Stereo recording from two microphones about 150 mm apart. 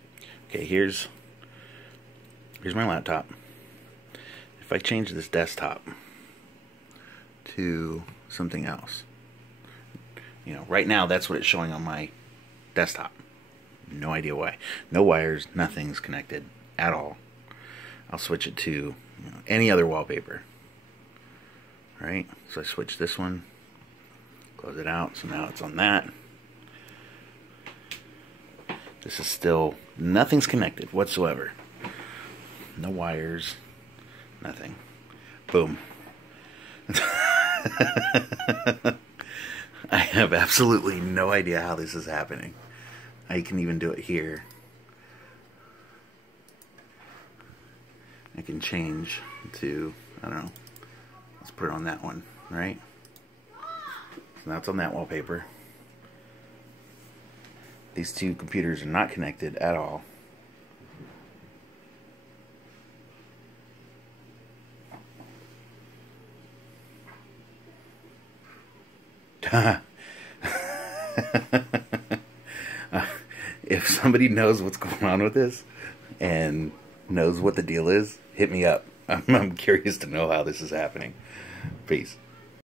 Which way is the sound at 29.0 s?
5° right (ahead or behind).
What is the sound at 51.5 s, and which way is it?
Speech, 10° left (ahead or behind).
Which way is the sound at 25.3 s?
15° right (ahead or behind).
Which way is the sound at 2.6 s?
5° left (ahead or behind).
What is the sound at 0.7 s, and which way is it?
Speech, 5° left (ahead or behind).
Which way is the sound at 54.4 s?
10° right (ahead or behind).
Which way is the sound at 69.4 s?
5° right (ahead or behind).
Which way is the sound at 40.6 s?
25° right (ahead or behind).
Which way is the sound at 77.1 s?
15° right (ahead or behind).